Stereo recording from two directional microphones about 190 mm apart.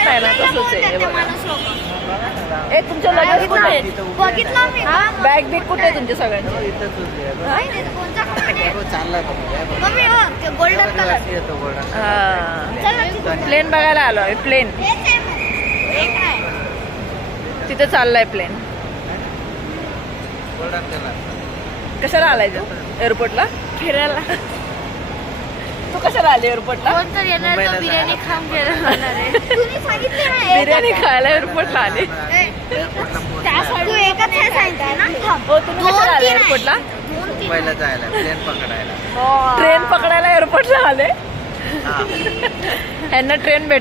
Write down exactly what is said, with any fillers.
आहे ना तसंच आहे बघा. ए तुमच्या लगेच कुठे बघितलं मी बॅग बिग कुठे तुमच्या सगळ्यांची गोल्डन कलर प्लेन बघायला आलो आहे प्लेन तिथे चाललाय प्लेन कशाला आलाय एअरपोर्टला फिरायला तू कशाला आली एअरपोर्टला बिर्याणी खाऊन बिर्याणी खायला एअरपोर्टला आली हो तुम्ही कशाला आले एअरपोर्टला मुंबईला जायला ट्रेन पकडायला ट्रेन पकडायला एअरपोर्टला आले ह्यांना ट्रेन भेट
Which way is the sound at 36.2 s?
25° left (ahead or behind).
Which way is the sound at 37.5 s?
15° left (ahead or behind).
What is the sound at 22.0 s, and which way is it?
Speech, 10° right (ahead or behind).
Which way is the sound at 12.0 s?
Centre (ahead or behind).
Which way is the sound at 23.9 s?
10° left (ahead or behind).